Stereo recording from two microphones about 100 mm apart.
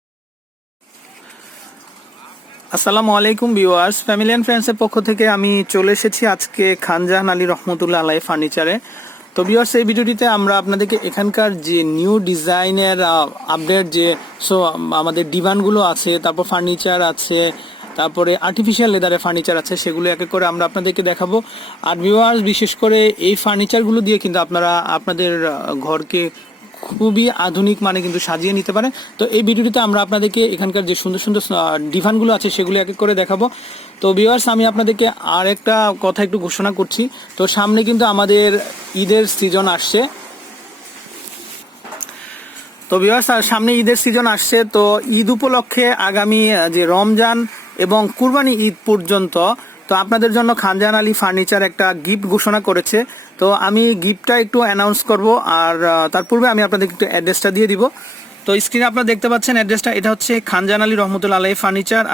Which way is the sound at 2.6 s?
15° left (ahead or behind).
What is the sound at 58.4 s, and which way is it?
Speech, 5° left (ahead or behind).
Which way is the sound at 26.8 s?
50° left (ahead or behind).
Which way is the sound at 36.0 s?
Centre (ahead or behind).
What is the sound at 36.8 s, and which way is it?
Speech, 40° left (ahead or behind).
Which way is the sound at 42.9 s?
20° left (ahead or behind).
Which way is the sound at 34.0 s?
90° left.